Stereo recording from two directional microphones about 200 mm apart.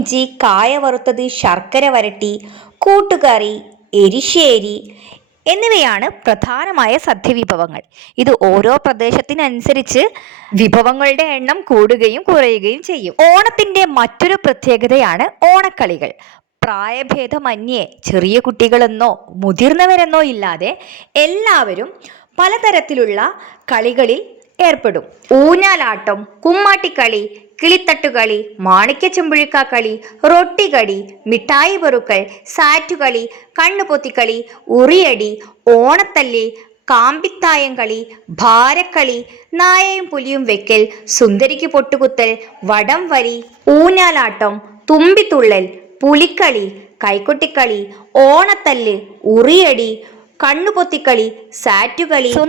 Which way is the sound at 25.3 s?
15° right (ahead or behind).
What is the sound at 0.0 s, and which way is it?
A woman's voice, 30° right (ahead or behind).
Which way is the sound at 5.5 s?
40° right (ahead or behind).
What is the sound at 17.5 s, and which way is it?
A woman's voice, 50° right (ahead or behind).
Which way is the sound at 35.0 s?
20° right (ahead or behind).